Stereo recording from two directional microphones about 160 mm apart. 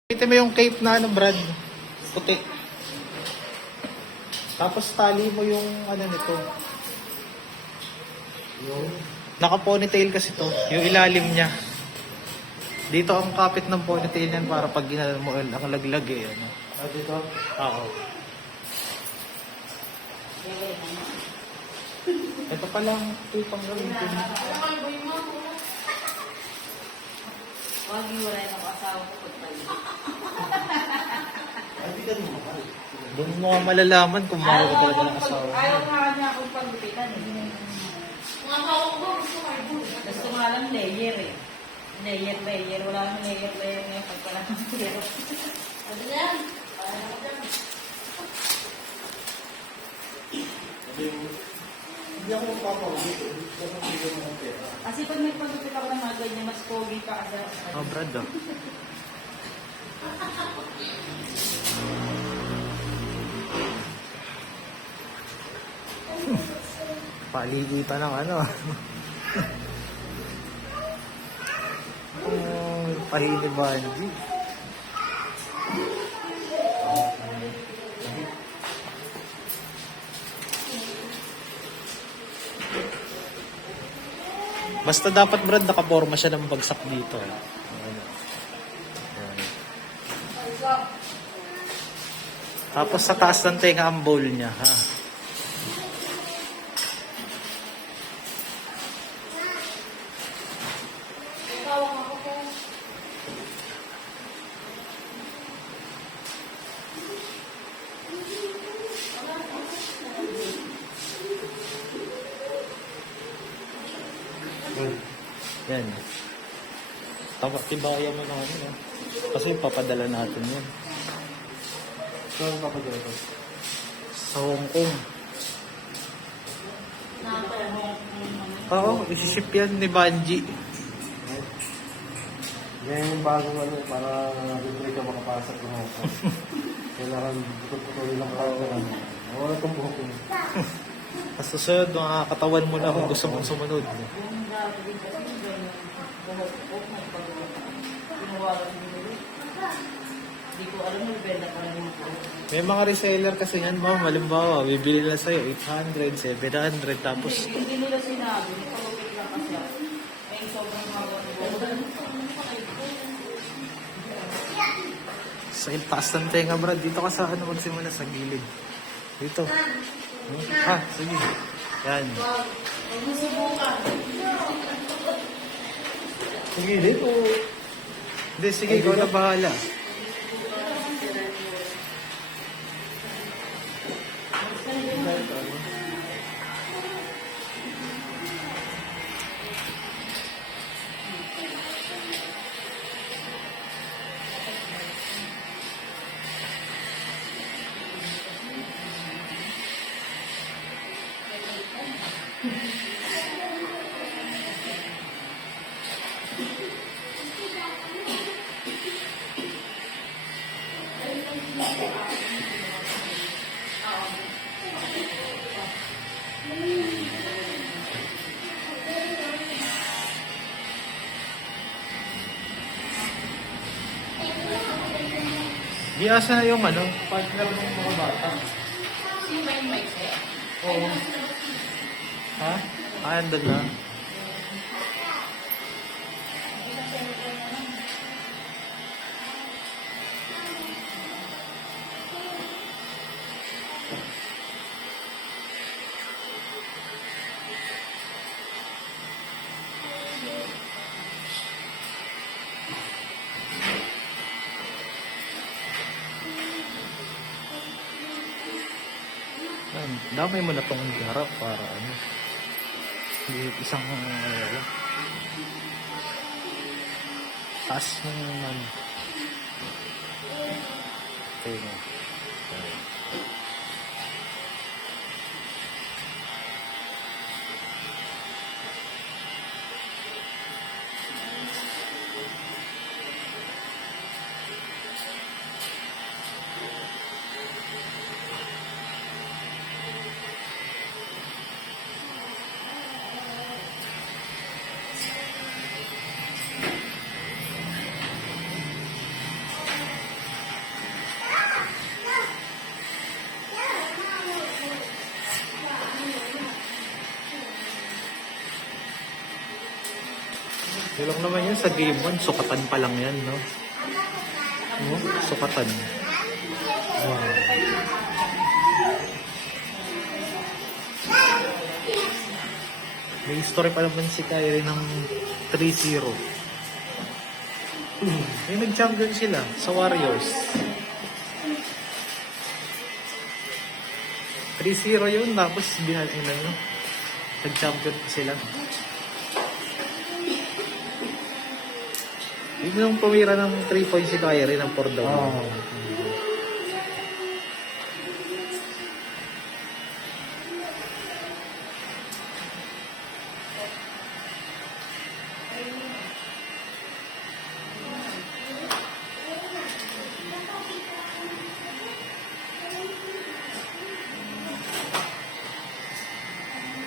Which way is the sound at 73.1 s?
15° left (ahead or behind).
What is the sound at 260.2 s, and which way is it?
Speech, centre (ahead or behind).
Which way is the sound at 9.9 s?
10° left (ahead or behind).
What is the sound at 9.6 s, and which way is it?
A man's voice, 30° left (ahead or behind).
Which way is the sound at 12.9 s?
5° left (ahead or behind).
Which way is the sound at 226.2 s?
Centre (ahead or behind).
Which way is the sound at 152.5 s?
35° left (ahead or behind).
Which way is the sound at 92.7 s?
15° left (ahead or behind).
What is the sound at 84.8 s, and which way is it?
Speech, 25° left (ahead or behind).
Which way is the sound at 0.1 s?
5° left (ahead or behind).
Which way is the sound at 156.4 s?
5° left (ahead or behind).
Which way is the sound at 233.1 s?
15° left (ahead or behind).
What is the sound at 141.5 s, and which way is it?
Speech, 25° left (ahead or behind).